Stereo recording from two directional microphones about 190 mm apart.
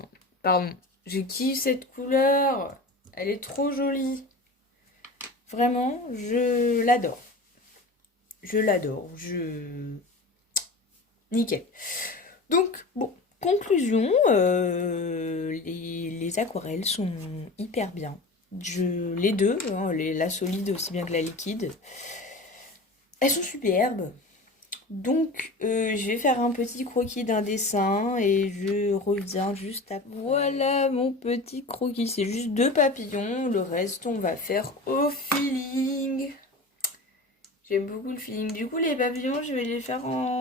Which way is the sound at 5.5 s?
40° left (ahead or behind).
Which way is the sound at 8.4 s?
50° left (ahead or behind).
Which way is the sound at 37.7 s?
45° left (ahead or behind).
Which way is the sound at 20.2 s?
40° left (ahead or behind).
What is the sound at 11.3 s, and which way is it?
Speech, 45° left (ahead or behind).